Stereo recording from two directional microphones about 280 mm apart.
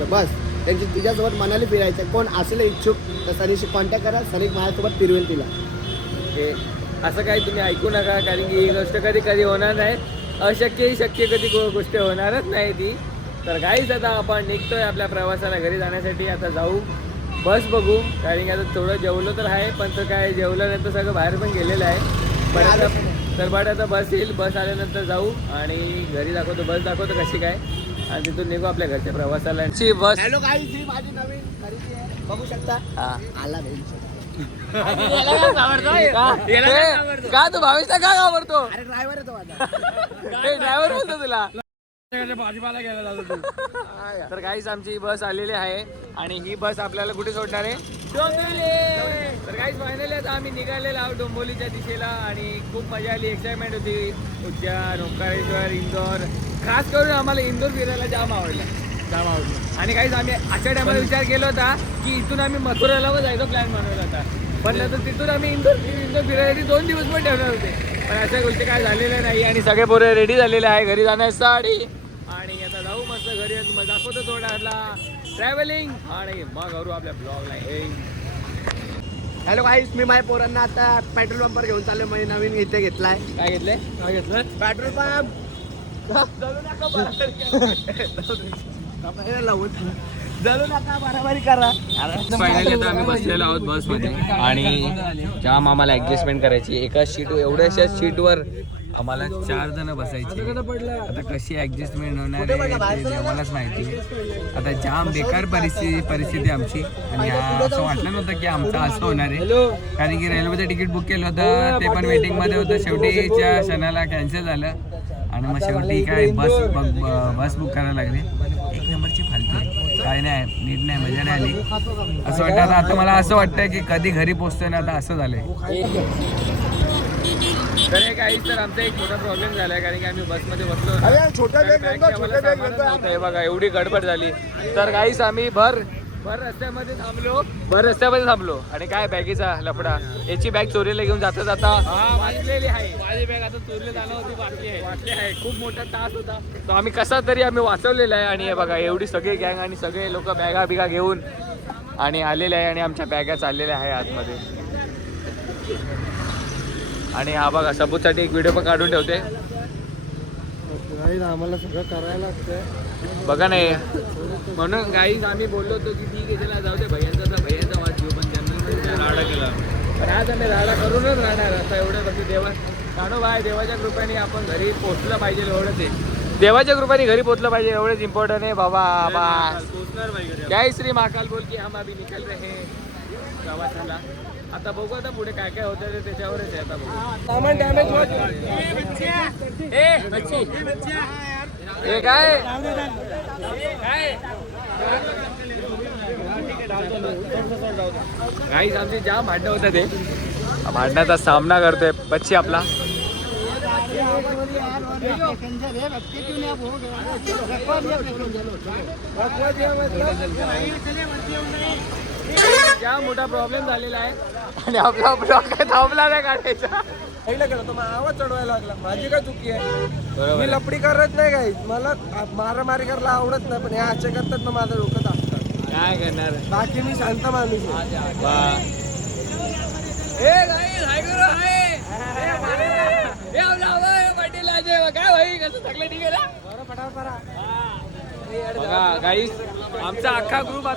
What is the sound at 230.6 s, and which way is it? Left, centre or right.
Vehicle, centre.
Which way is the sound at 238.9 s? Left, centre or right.
Centre.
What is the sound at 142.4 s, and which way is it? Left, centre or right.
Speech, centre.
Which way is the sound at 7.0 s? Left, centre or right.
Centre.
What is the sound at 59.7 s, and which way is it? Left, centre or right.
Speech, centre.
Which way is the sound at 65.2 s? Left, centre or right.
Centre.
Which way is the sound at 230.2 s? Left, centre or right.
Centre.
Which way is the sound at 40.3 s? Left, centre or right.
Centre.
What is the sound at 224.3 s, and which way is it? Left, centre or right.
Speech, centre.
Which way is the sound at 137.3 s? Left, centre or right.
Right.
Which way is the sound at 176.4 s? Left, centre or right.
Centre.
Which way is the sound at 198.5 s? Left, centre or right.
Right.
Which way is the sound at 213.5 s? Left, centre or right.
Centre.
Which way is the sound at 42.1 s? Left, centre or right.
Right.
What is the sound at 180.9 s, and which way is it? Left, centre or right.
Speech, right.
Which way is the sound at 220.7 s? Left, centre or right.
Left.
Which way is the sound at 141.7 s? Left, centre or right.
Right.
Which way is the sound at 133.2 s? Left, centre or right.
Centre.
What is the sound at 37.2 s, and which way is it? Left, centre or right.
Speech, centre.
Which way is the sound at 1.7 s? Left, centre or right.
Centre.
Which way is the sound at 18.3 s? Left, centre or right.
Centre.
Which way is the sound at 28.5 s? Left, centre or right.
Centre.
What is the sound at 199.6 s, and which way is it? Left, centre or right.
Speech, right.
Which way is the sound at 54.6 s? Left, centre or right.
Centre.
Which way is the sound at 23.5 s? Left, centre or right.
Centre.